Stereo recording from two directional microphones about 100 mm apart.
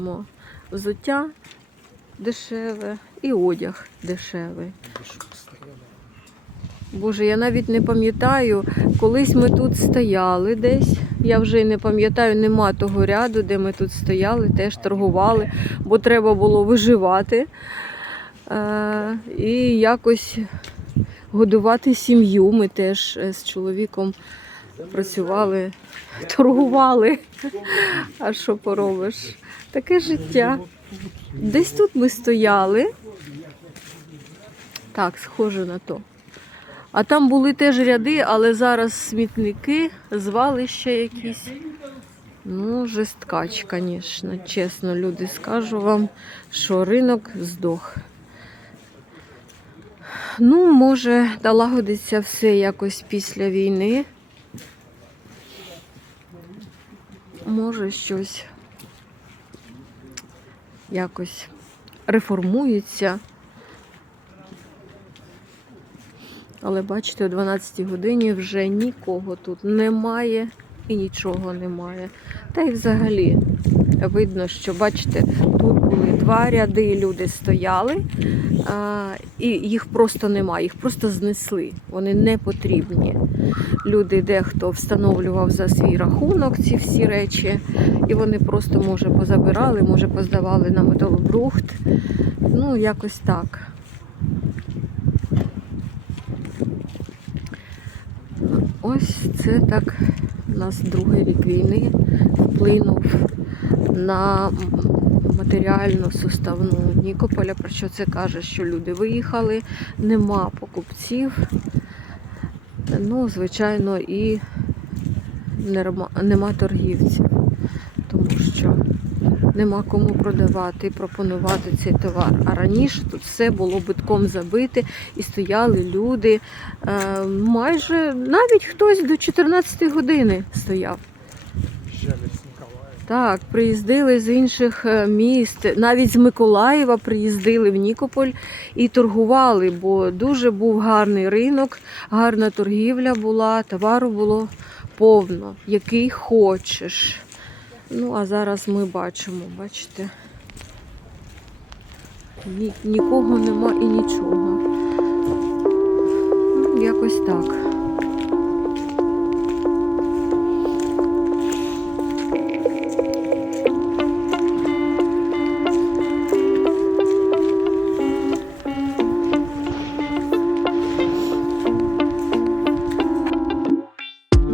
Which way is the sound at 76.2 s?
20° right (ahead or behind).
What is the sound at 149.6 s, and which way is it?
Speech, 10° right (ahead or behind).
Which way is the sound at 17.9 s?
40° right (ahead or behind).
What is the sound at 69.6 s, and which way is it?
Speech, 15° right (ahead or behind).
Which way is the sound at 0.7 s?
20° right (ahead or behind).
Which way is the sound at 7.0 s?
10° right (ahead or behind).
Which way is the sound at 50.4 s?
25° right (ahead or behind).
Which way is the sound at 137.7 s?
25° right (ahead or behind).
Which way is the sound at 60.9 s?
15° right (ahead or behind).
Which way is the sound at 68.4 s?
5° right (ahead or behind).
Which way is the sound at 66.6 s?
25° right (ahead or behind).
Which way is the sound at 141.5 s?
10° right (ahead or behind).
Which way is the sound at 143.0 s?
5° right (ahead or behind).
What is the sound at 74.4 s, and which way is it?
Speech, 15° right (ahead or behind).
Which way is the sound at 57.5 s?
30° right (ahead or behind).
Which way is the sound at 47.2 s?
10° right (ahead or behind).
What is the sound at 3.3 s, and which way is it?
Speech, 20° right (ahead or behind).